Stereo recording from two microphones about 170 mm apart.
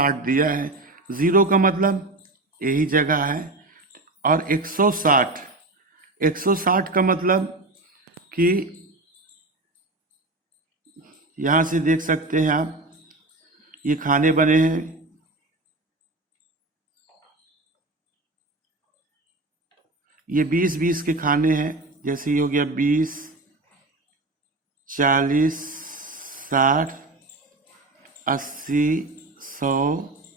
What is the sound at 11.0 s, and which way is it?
A man's voice, 55° right (ahead or behind).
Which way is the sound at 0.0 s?
60° right (ahead or behind).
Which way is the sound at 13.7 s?
50° right (ahead or behind).